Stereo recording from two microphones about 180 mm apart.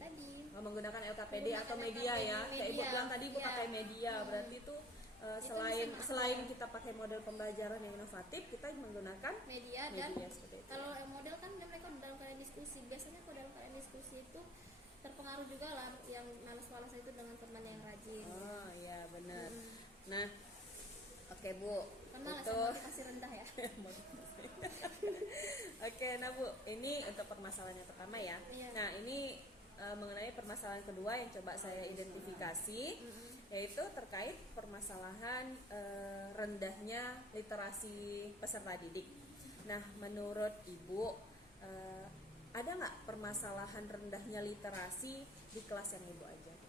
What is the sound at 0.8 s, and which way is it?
A woman's voice, 15° left (ahead or behind).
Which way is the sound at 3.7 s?
20° left (ahead or behind).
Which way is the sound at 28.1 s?
20° left (ahead or behind).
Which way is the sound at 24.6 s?
20° left (ahead or behind).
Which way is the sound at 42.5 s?
20° left (ahead or behind).